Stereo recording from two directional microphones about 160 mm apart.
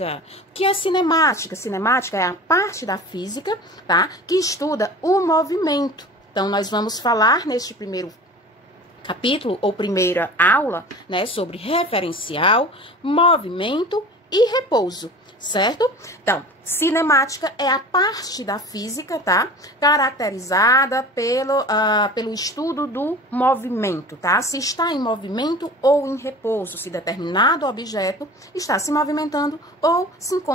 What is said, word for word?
O que é cinemática? Cinemática é a parte da física, tá? Que estuda o movimento. Então, nós vamos falar neste primeiro capítulo, ou primeira aula, né? Sobre referencial, movimento e repouso, certo? Então, cinemática é a parte da física, tá? Caracterizada pelo, uh, pelo estudo do movimento, tá? Se está em movimento ou em repouso, se determinado objeto está se movimentando ou se encontra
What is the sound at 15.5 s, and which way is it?
A woman's voice, 25° left (ahead or behind).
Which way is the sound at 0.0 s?
40° left (ahead or behind).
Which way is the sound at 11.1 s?
35° left (ahead or behind).